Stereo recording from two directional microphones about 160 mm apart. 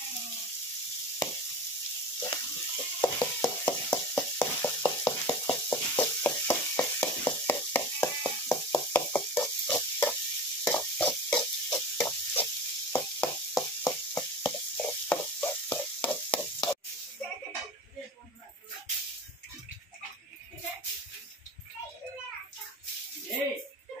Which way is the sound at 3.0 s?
15° left (ahead or behind).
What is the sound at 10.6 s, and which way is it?
Sizzle, 15° left (ahead or behind).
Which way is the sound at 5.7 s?
15° left (ahead or behind).